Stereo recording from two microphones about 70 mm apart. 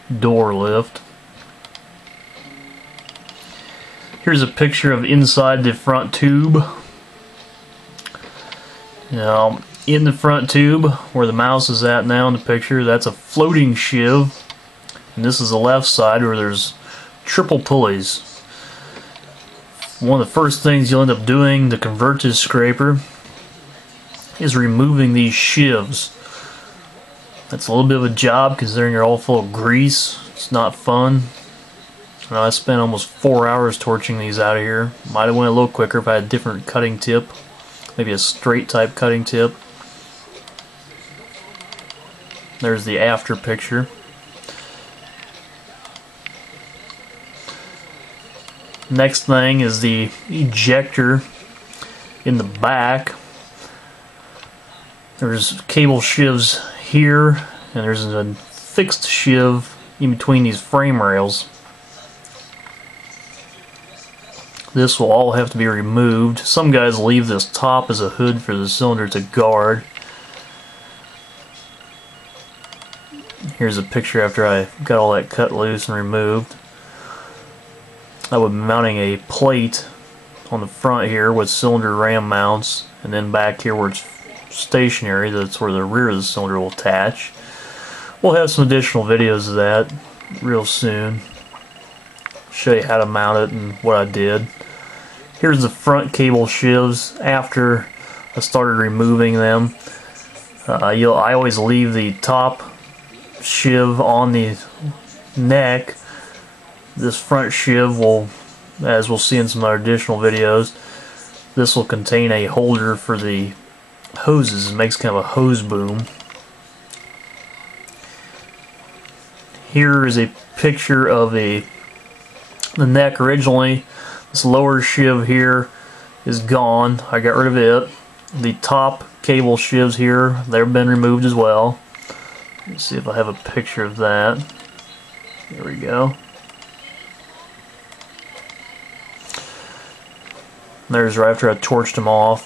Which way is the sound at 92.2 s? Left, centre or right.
Left.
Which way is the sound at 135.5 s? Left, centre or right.
Centre.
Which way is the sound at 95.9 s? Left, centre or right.
Left.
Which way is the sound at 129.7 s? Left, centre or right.
Left.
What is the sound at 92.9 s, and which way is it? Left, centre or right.
Speech, centre.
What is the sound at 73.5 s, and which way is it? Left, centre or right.
Speech, centre.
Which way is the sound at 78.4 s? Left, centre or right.
Centre.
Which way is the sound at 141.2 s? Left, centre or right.
Centre.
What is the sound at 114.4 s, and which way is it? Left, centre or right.
Speech, centre.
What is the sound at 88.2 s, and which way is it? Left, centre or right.
Speech, left.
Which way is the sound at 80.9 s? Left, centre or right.
Centre.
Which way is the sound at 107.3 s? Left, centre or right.
Left.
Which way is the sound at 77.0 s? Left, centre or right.
Centre.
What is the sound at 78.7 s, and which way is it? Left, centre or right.
Speech, centre.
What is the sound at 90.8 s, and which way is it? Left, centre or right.
Speech, left.